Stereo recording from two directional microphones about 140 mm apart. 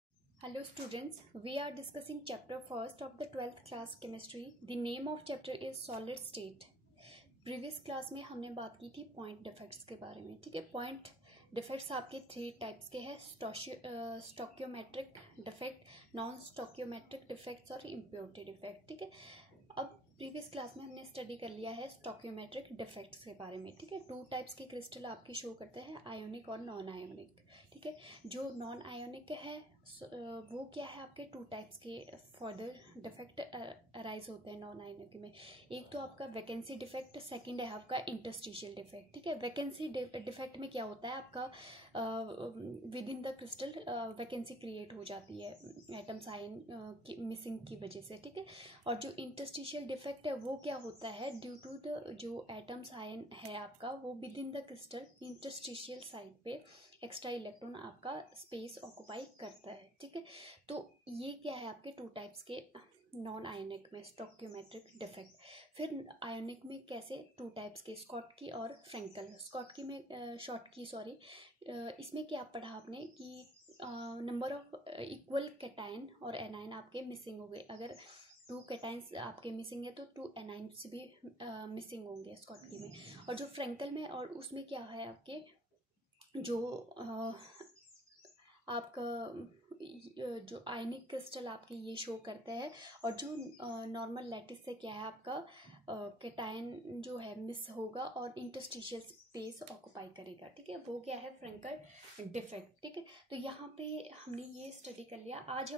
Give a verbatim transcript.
Hello students, we are discussing chapter first of the twelfth class chemistry. The name of chapter is solid state. Previous class में हमने बात की थी point defects के बारे में. ठीक है, पॉइंट डिफेक्ट्स आपके थ्री टाइप्स के हैं: स्टोकियोमेट्रिक डिफेक्ट, नॉन स्टोकियोमेट्रिक डिफेक्ट्स और इम्प्योरिटी डिफेक्ट. ठीक है, अब प्रीवियस क्लास में हमने स्टडी कर लिया है स्टोकियोमेट्रिक डिफेक्ट्स के बारे में. ठीक है, टू टाइप्स के क्रिस्टल आपकी शो करते हैं, आयोनिक और नॉन आयोनिक. ठीक है, जो नॉन आयोनिक है वो क्या है, आपके टू टाइप्स के फर्दर डिफेक्ट अराइज होते हैं नॉन आयोनिक में. एक तो आपका वैकेंसी डिफेक्ट, सेकंड है आपका इंटरस्टिशियल डिफेक्ट. ठीक है, वैकेंसी डिफेक्ट में क्या होता है, आपका with in the crystal vacancy create हो जाती है एटम्स आयन की मिसिंग की वजह से. ठीक है, और जो इंटरस्टिशियल डिफेक्ट है वो क्या होता है, ड्यू टू द जो एटम्स आयन है आपका वो with in the crystal interstitial side पे एक्स्ट्रा इलेक्ट्रॉन आपका स्पेस ऑक्यूपाई करता है. ठीक है, तो ये क्या है आपके टू टाइप्स के नॉन आयोनिक में स्टोकियोमेट्रिक डिफेक्ट. फिर आयोनिक में कैसे टू टाइप्स के, स्कॉटकी और फ्रेंकल. स्कॉटकी में शॉर्टकी सॉरी इसमें क्या पढ़ा आपने कि नंबर ऑफ इक्वल कैटायन और एनायन आपके मिसिंग हो गए. अगर टू कैटाइंस आपके मिसिंग है तो टू एनाइंस भी मिसिंग होंगे स्कॉटकी में. और जो फ्रेंकल में, और उसमें क्या है आपके जो आ, आपका जो आयनिक क्रिस्टल आपके ये शो करते हैं, और जो नॉर्मल लैटिस से क्या है आपका कैटायन जो है मिस होगा और इंटरस्टिशियल स्पेस ऑक्यूपाई करेगा. ठीक है, वो क्या है फ्रेंकल डिफेक्ट. ठीक है, तो यहाँ पे हमने ये स्टडी कर लिया. आज हम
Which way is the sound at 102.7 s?
35° right (ahead or behind).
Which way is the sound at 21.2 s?
40° right (ahead or behind).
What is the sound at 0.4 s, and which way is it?
A woman's voice, 35° right (ahead or behind).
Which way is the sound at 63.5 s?
40° right (ahead or behind).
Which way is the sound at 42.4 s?
35° right (ahead or behind).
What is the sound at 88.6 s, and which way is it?
A woman's voice, 35° right (ahead or behind).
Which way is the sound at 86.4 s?
40° right (ahead or behind).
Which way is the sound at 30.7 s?
35° right (ahead or behind).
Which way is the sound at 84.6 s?
40° right (ahead or behind).